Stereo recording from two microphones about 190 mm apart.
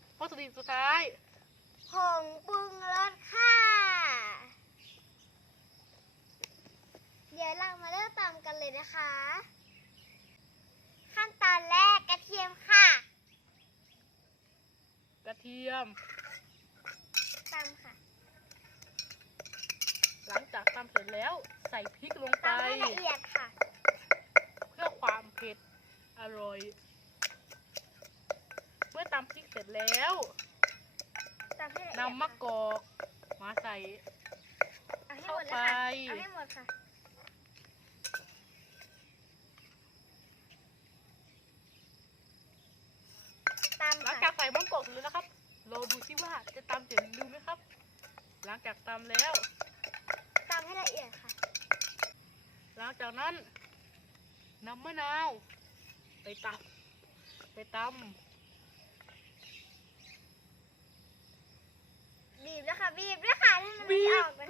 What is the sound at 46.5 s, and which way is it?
Speech, 15° left (ahead or behind).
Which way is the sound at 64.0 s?
10° left (ahead or behind).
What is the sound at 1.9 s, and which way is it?
Child singing, 15° left (ahead or behind).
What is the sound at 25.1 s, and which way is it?
Music, 15° left (ahead or behind).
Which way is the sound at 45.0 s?
10° right (ahead or behind).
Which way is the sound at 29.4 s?
15° left (ahead or behind).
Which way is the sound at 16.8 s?
15° left (ahead or behind).